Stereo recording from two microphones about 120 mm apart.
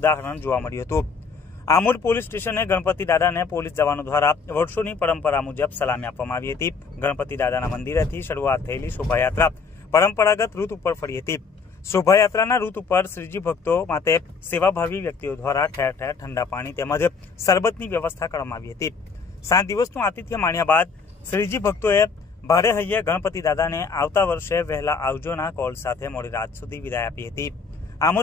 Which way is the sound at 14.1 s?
20° left (ahead or behind).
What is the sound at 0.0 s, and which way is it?
Speech, 20° left (ahead or behind).